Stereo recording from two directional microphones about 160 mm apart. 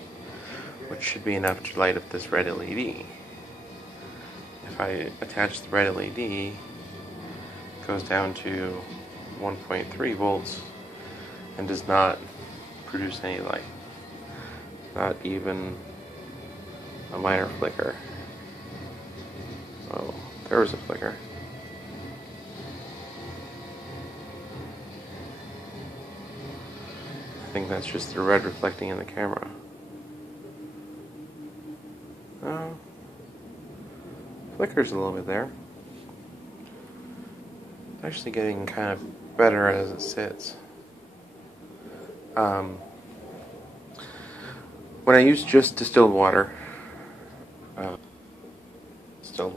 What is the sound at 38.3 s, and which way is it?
Speech, 5° left (ahead or behind).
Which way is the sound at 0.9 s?
10° left (ahead or behind).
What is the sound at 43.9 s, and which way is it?
Music, 10° left (ahead or behind).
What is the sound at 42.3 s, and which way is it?
Speech, 10° left (ahead or behind).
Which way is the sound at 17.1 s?
5° left (ahead or behind).